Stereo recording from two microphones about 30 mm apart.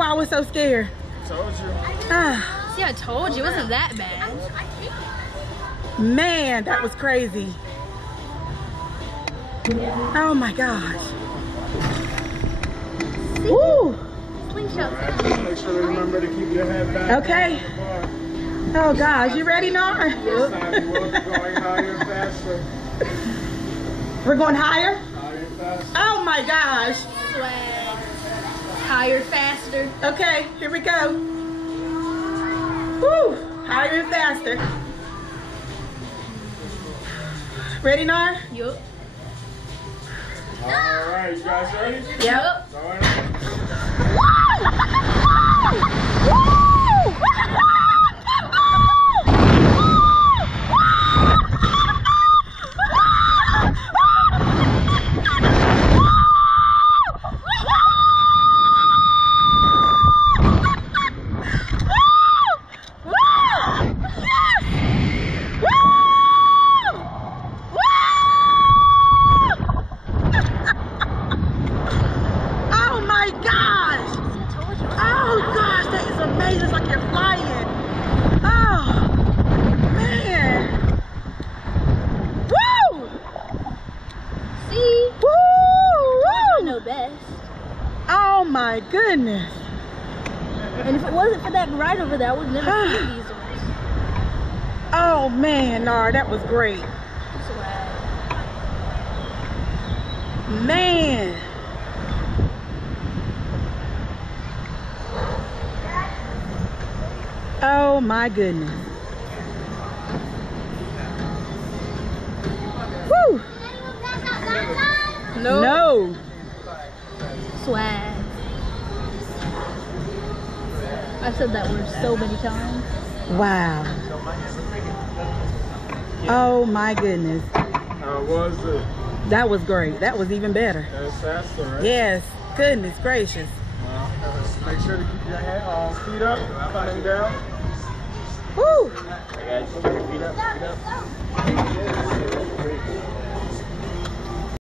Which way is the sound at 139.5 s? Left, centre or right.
Left.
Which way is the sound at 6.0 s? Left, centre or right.
Left.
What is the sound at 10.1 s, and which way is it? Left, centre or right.
Speech, left.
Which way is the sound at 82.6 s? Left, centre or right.
Left.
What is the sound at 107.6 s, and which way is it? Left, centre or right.
Speech, left.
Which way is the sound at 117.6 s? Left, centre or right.
Left.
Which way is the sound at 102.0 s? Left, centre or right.
Left.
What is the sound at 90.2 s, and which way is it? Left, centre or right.
Speech, left.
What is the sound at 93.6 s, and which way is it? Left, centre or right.
Vehicle, left.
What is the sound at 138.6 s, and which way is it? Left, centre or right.
Speech, left.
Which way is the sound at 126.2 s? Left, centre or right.
Left.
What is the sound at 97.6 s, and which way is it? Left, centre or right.
Vehicle, left.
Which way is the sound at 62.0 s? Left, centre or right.
Left.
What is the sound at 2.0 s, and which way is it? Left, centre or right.
Speech, left.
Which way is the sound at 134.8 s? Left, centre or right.
Left.